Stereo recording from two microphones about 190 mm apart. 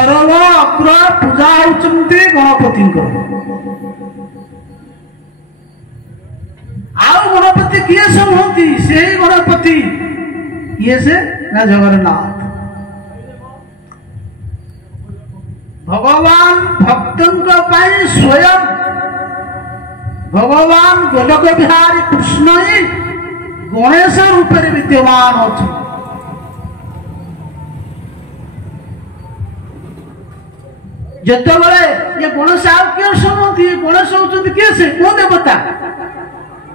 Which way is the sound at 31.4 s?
50° left (ahead or behind).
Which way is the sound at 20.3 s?
50° left (ahead or behind).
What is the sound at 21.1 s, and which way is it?
Speech, 50° left (ahead or behind).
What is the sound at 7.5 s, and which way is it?
A man's voice, 50° left (ahead or behind).